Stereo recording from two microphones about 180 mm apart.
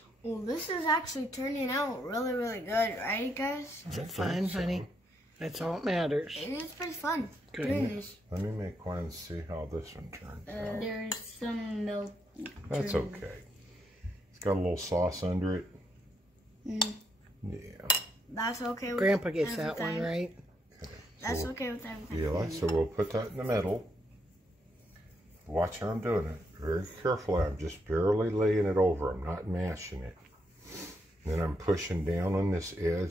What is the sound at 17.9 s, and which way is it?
Cutlery, 20° left (ahead or behind).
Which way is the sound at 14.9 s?
20° right (ahead or behind).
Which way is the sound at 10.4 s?
10° left (ahead or behind).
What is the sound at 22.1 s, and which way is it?
Speech, 25° right (ahead or behind).